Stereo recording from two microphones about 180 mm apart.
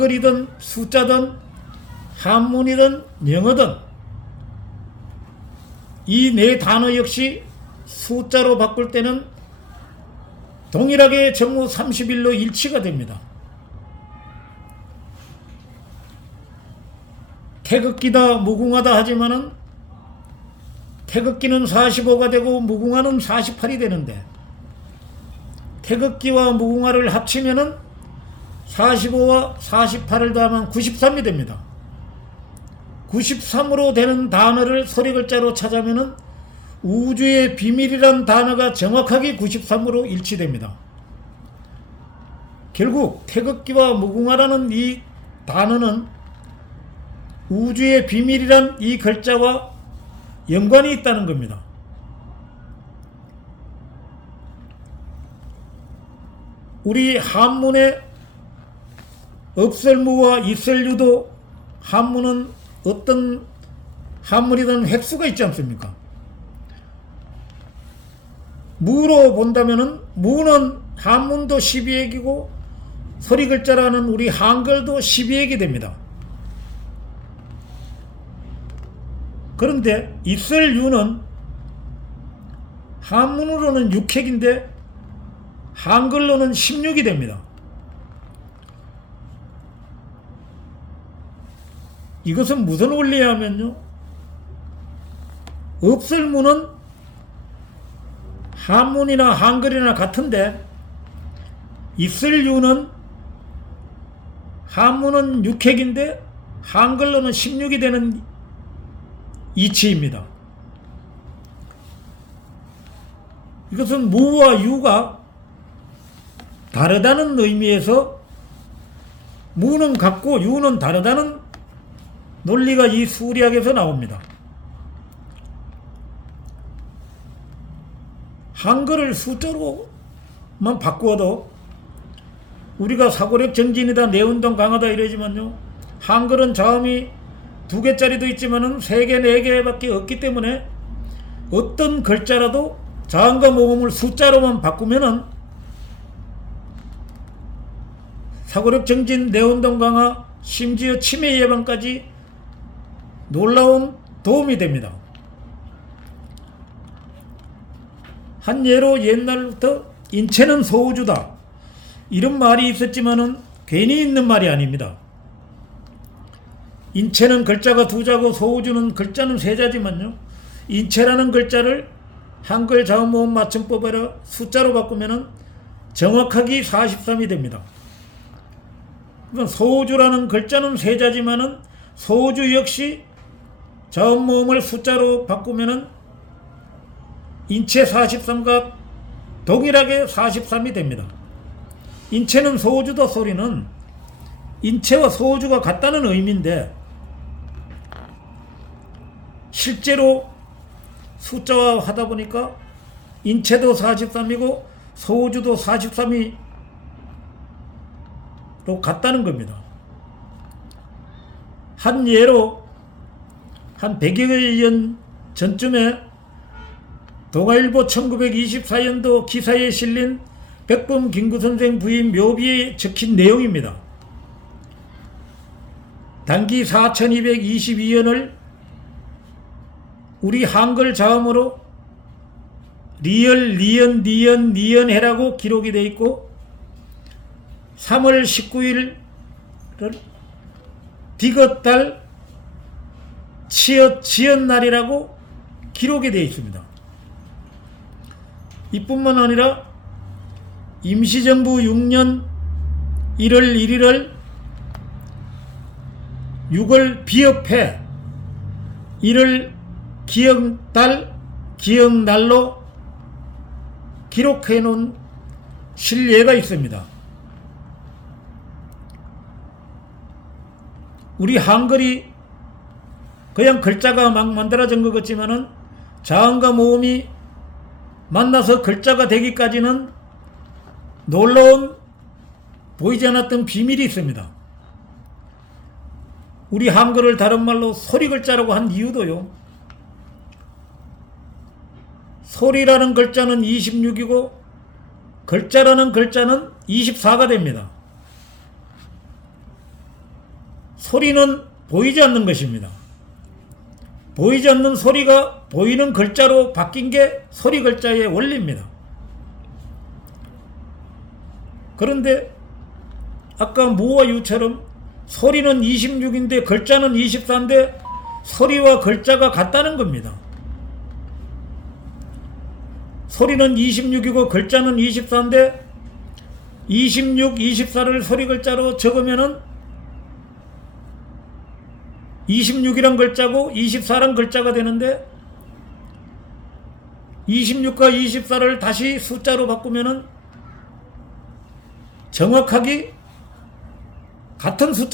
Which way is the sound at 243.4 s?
50° left (ahead or behind).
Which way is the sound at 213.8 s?
50° left (ahead or behind).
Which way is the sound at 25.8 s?
50° left (ahead or behind).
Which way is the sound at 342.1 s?
50° left (ahead or behind).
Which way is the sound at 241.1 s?
50° left (ahead or behind).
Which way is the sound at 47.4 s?
50° left (ahead or behind).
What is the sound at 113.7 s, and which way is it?
A man's voice, 50° left (ahead or behind).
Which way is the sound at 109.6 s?
50° left (ahead or behind).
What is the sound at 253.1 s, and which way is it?
A man's voice, 50° left (ahead or behind).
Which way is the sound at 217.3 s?
50° left (ahead or behind).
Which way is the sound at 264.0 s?
50° left (ahead or behind).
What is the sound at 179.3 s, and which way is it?
A man's voice, 55° left (ahead or behind).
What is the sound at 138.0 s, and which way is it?
A man's voice, 50° left (ahead or behind).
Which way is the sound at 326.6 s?
50° left (ahead or behind).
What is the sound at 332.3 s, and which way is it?
A man's voice, 50° left (ahead or behind).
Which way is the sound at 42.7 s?
50° left (ahead or behind).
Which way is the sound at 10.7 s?
50° left (ahead or behind).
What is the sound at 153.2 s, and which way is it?
A man's voice, 50° left (ahead or behind).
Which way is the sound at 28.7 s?
50° left (ahead or behind).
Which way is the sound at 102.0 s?
50° left (ahead or behind).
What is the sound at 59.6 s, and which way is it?
Speech, 50° left (ahead or behind).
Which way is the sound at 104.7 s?
50° left (ahead or behind).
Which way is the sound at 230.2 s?
50° left (ahead or behind).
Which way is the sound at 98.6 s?
50° left (ahead or behind).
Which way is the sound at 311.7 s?
50° left (ahead or behind).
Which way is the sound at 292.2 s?
50° left (ahead or behind).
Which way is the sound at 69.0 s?
50° left (ahead or behind).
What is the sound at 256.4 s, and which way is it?
A man's voice, 50° left (ahead or behind).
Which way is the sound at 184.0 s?
55° left (ahead or behind).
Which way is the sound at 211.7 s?
50° left (ahead or behind).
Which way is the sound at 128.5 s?
50° left (ahead or behind).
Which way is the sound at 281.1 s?
50° left (ahead or behind).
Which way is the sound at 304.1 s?
50° left (ahead or behind).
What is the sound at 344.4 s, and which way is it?
A man's voice, 50° left (ahead or behind).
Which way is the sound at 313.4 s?
50° left (ahead or behind).